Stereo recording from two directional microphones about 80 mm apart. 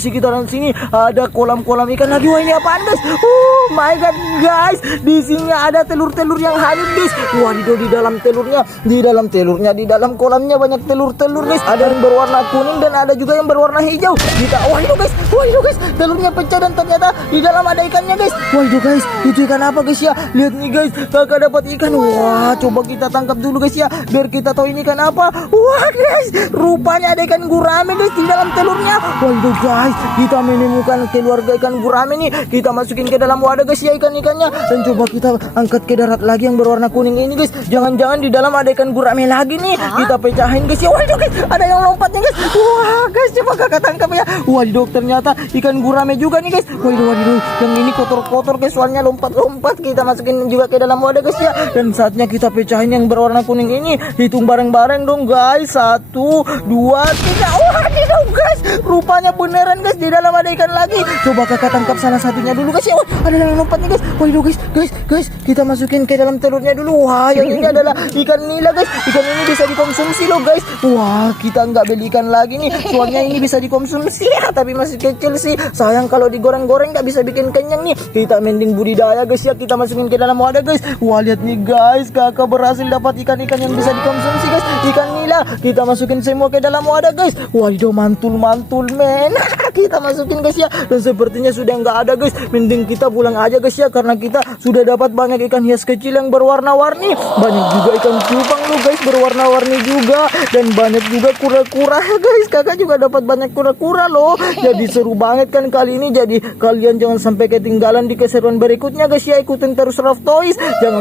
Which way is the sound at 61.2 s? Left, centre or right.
Centre.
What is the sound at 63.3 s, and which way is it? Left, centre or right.
Speech, left.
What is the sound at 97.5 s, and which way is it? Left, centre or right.
Speech, centre.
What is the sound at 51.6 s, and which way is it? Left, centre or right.
Speech, left.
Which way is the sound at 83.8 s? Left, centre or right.
Centre.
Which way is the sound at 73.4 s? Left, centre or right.
Left.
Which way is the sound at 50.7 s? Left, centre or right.
Left.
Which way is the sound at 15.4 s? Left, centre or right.
Left.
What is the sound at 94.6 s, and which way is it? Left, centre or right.
Speech, left.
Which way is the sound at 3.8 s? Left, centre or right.
Left.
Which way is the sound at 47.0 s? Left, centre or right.
Centre.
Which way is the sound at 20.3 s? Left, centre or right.
Left.